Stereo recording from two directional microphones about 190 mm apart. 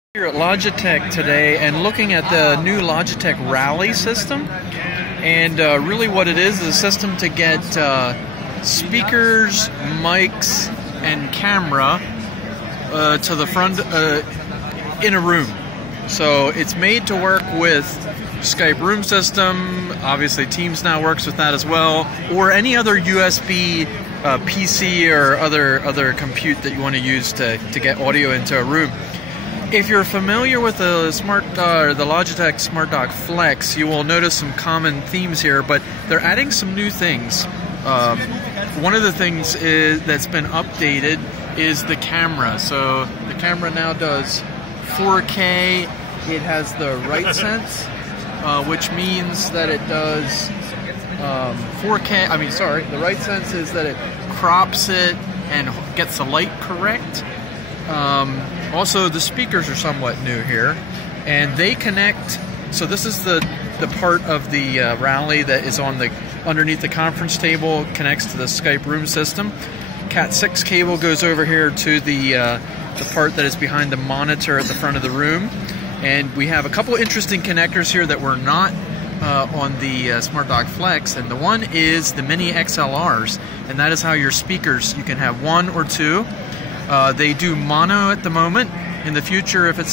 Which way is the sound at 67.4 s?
10° left (ahead or behind).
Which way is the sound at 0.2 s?
10° left (ahead or behind).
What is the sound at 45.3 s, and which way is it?
Speech, 10° left (ahead or behind).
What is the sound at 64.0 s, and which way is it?
Speech, 15° left (ahead or behind).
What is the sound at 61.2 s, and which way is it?
Speech, 10° left (ahead or behind).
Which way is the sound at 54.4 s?
15° left (ahead or behind).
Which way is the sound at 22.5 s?
5° left (ahead or behind).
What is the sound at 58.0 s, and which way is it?
Speech, 10° left (ahead or behind).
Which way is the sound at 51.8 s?
20° left (ahead or behind).